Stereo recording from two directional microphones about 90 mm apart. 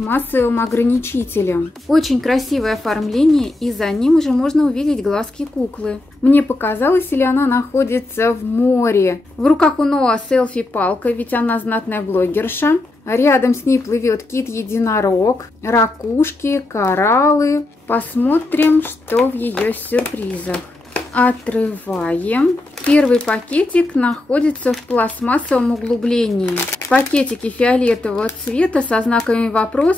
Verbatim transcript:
массовым ограничителем. Очень красивое оформление, и за ним уже можно увидеть глазки куклы. Мне показалось, или она находится в море. В руках у Ноа селфи-палка, ведь она знатная блогерша. Рядом с ней плывет кит-единорог, ракушки, кораллы. Посмотрим, что в ее сюрпризах. Отрываем. Первый пакетик находится в пластмассовом углублении. Пакетики фиолетового цвета со знаками вопрос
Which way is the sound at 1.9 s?
Centre (ahead or behind).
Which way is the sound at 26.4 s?
25° left (ahead or behind).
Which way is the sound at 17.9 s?
20° left (ahead or behind).